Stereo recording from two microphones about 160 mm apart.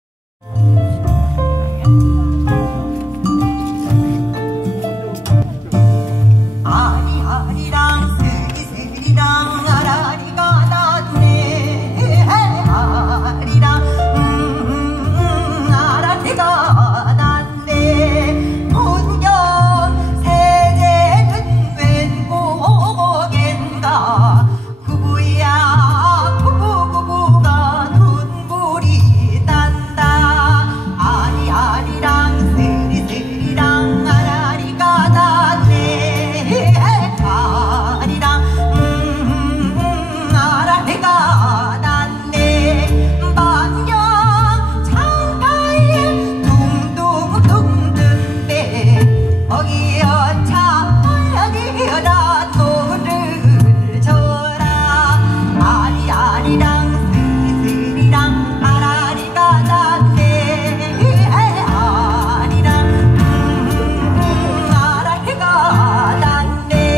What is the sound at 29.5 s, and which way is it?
Music, centre (ahead or behind).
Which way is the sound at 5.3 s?
20° right (ahead or behind).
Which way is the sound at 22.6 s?
20° right (ahead or behind).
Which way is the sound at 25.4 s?
Centre (ahead or behind).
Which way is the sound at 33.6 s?
Centre (ahead or behind).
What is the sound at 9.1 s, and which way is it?
Music, 15° right (ahead or behind).